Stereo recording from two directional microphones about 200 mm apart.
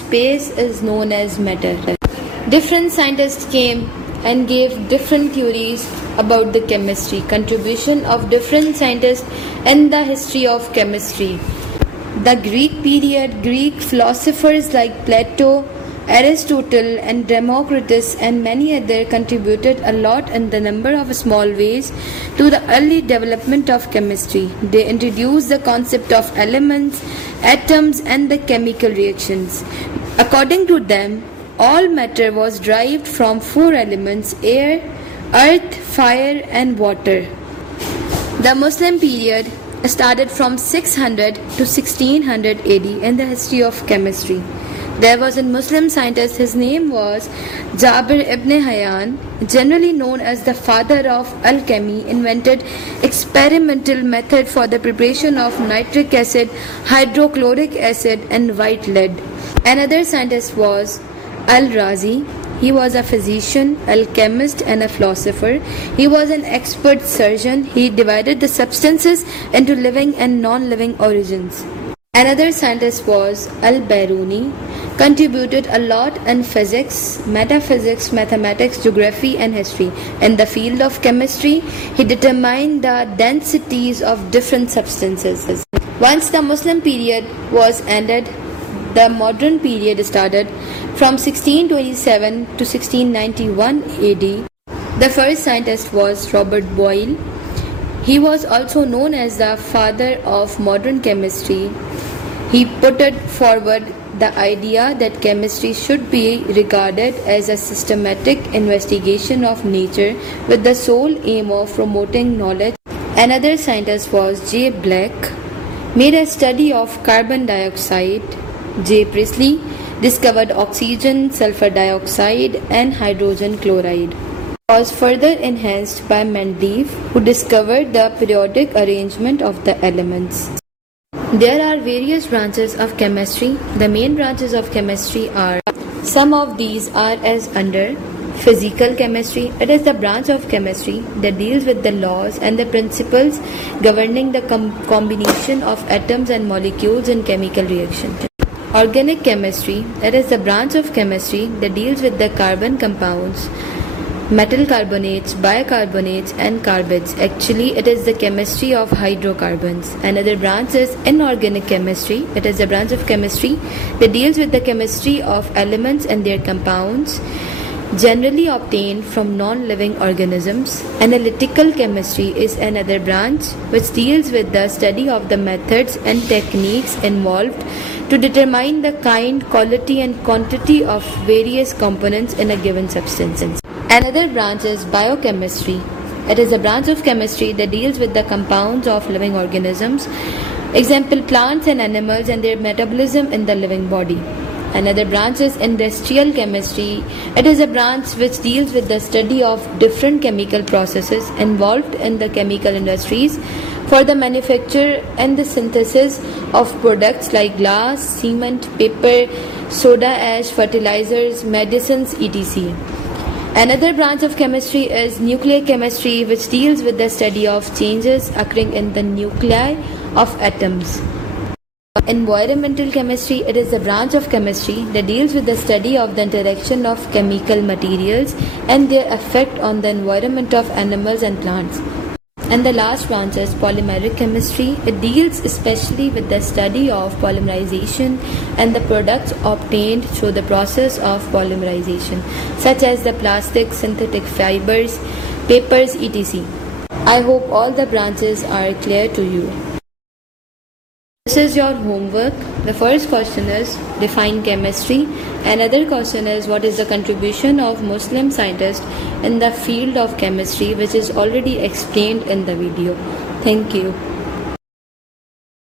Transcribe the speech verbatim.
Space is known as matter. Different scientists came and gave different theories about the chemistry, contribution of different scientists in the history of chemistry. The Greek period, Greek philosophers like Plato, Aristotle and Democritus and many others contributed a lot in the number of small ways to the early development of chemistry. They introduced the concept of elements, atoms and the chemical reactions. According to them, all matter was derived from four elements: air, earth, fire and water. The Muslim period started from six hundred to sixteen hundred A D in the history of chemistry. There was a Muslim scientist, his name was Jabir ibn Hayyan, generally known as the father of alchemy, invented experimental method for the preparation of nitric acid, hydrochloric acid and white lead. Another scientist was Al-Razi. He was a physician, alchemist and a philosopher. He was an expert surgeon. He divided the substances into living and non-living origins. Another scientist was Al-Biruni, contributed a lot in physics, metaphysics, mathematics, geography and history. In the field of chemistry, he determined the densities of different substances. Once the Muslim period was ended, the modern period started from sixteen twenty-seven to sixteen ninety-one A D. The first scientist was Robert Boyle. He was also known as the father of modern chemistry. He put it forward the idea that chemistry should be regarded as a systematic investigation of nature with the sole aim of promoting knowledge. Another scientist was J. Black, made a study of carbon dioxide. J. Priestley discovered oxygen, sulfur dioxide and hydrogen chloride. Was further enhanced by Mendeleev, who discovered the periodic arrangement of the elements. There are various branches of chemistry. The main branches of chemistry are, some of these are as under: physical chemistry. It is the branch of chemistry that deals with the laws and the principles governing the com- combination of atoms and molecules in chemical reaction. Organic chemistry. It is the branch of chemistry that deals with the carbon compounds, metal carbonates, bicarbonates and carbides. Actually, it is the chemistry of hydrocarbons. Another branch is inorganic chemistry. It is a branch of chemistry that deals with the chemistry of elements and their compounds, generally obtained from non-living organisms. Analytical chemistry is another branch which deals with the study of the methods and techniques involved to determine the kind, quality and quantity of various components in a given substance. Another branch is biochemistry. It is a branch of chemistry that deals with the compounds of living organisms, example plants and animals and their metabolism in the living body. Another branch is industrial chemistry. It is a branch which deals with the study of different chemical processes involved in the chemical industries for the manufacture and the synthesis of products like glass, cement, paper, soda ash, fertilizers, medicines, et cetera. Another branch of chemistry is nuclear chemistry, which deals with the study of changes occurring in the nuclei of atoms. Environmental chemistry. It is a branch of chemistry that deals with the study of the interaction of chemical materials and their effect on the environment of animals and plants. And the last branch is polymeric chemistry. It deals especially with the study of polymerization and the products obtained through the process of polymerization, such as the plastics, synthetic fibers, papers, et cetera. I hope all the branches are clear to you. This is your homework. The first question is define chemistry. Another question is what is the contribution of Muslim scientists in the field of chemistry, which is already explained in the video. Thank you.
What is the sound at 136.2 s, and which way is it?
A woman's voice, 25° right (ahead or behind).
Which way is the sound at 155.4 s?
35° right (ahead or behind).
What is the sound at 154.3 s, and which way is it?
A woman's voice, 35° right (ahead or behind).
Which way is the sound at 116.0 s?
40° right (ahead or behind).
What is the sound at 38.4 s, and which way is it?
A woman's voice, 55° right (ahead or behind).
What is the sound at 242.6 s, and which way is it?
A woman's voice, 30° right (ahead or behind).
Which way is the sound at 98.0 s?
50° right (ahead or behind).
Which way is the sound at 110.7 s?
45° right (ahead or behind).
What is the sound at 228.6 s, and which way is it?
A woman's voice, 25° right (ahead or behind).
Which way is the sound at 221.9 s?
25° right (ahead or behind).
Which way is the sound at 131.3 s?
35° right (ahead or behind).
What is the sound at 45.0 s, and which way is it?
A woman's voice, 55° right (ahead or behind).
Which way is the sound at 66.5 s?
50° right (ahead or behind).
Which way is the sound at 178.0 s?
35° right (ahead or behind).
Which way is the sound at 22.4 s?
50° right (ahead or behind).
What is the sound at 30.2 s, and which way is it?
A woman's voice, 50° right (ahead or behind).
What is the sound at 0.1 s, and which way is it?
A woman's voice, 35° right (ahead or behind).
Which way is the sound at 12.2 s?
50° right (ahead or behind).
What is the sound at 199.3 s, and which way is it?
A woman's voice, 25° right (ahead or behind).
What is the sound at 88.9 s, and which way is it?
A woman's voice, 40° right (ahead or behind).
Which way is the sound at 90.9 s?
35° right (ahead or behind).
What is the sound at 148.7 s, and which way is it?
A woman's voice, 30° right (ahead or behind).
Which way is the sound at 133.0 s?
50° right (ahead or behind).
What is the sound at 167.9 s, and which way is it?
A woman's voice, 35° right (ahead or behind).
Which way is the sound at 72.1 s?
45° right (ahead or behind).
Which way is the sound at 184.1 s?
20° right (ahead or behind).